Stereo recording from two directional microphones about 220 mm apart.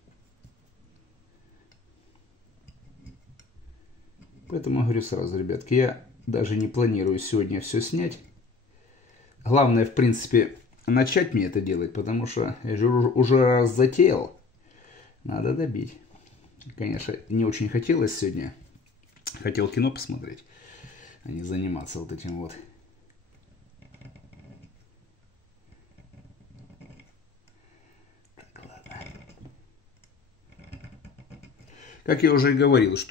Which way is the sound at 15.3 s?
35° left (ahead or behind).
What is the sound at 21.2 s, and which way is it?
Speech, 30° left (ahead or behind).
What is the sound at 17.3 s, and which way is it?
Speech, 35° left (ahead or behind).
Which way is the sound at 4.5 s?
30° left (ahead or behind).